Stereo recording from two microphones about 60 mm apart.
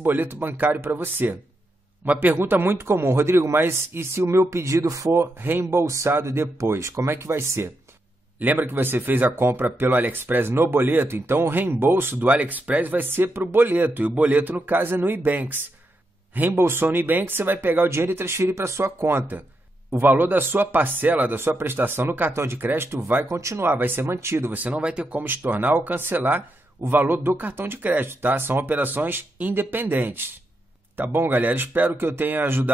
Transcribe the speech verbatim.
boleto bancário para você. Uma pergunta muito comum, Rodrigo, mas e se o meu pedido for reembolsado depois? Como é que vai ser? Lembra que você fez a compra pelo AliExpress no boleto? Então o reembolso do AliExpress vai ser para o boleto, e o boleto, no caso, é no Nubanks. Reembolsou no Nubanks, você vai pegar o dinheiro e transferir para a sua conta. O valor da sua parcela, da sua prestação no cartão de crédito vai continuar, vai ser mantido. Você não vai ter como estornar ou cancelar o valor do cartão de crédito, tá? São operações independentes. Tá bom, galera? Espero que eu tenha ajudado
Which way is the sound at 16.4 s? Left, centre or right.
Right.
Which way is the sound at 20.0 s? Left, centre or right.
Right.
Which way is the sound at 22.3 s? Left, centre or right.
Right.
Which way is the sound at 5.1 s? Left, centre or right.
Right.